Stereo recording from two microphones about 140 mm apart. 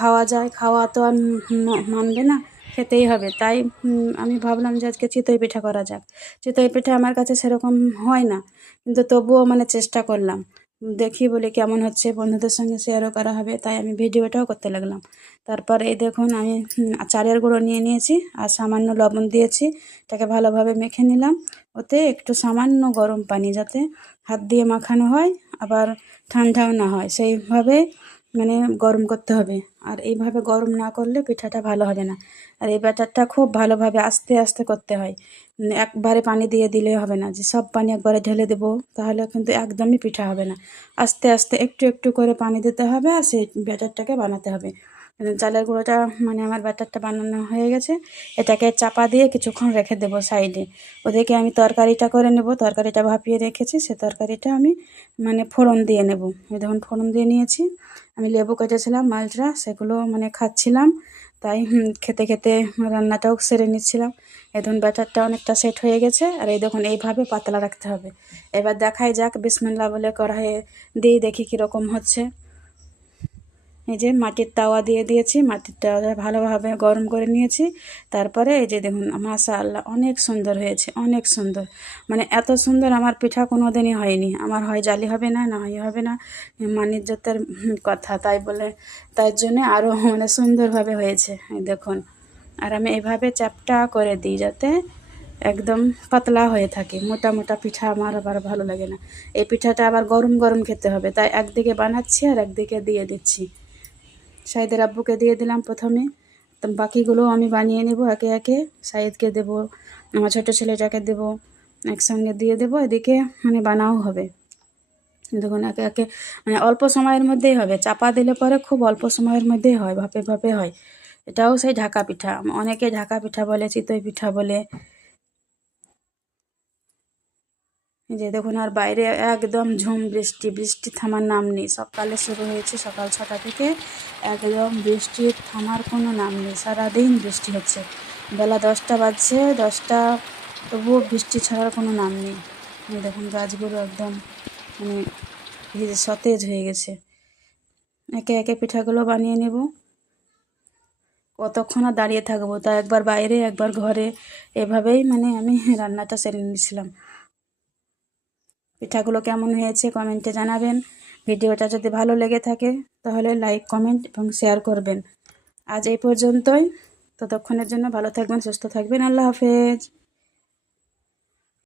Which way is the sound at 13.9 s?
5° right (ahead or behind).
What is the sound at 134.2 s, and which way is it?
Speech, 35° right (ahead or behind).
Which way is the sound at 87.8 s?
15° right (ahead or behind).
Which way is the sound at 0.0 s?
20° right (ahead or behind).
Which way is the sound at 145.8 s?
25° right (ahead or behind).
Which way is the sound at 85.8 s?
15° right (ahead or behind).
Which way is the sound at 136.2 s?
20° right (ahead or behind).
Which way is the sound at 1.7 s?
30° right (ahead or behind).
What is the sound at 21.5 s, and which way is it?
Speech, 20° right (ahead or behind).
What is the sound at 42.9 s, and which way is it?
A woman's voice, 30° right (ahead or behind).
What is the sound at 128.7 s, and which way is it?
Speech, 20° right (ahead or behind).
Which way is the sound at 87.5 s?
5° right (ahead or behind).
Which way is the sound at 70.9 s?
10° right (ahead or behind).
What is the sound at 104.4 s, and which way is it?
A woman's voice, 25° right (ahead or behind).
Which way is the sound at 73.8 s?
10° right (ahead or behind).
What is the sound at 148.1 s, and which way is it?
Speech, 20° right (ahead or behind).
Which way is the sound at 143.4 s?
30° right (ahead or behind).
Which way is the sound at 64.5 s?
15° right (ahead or behind).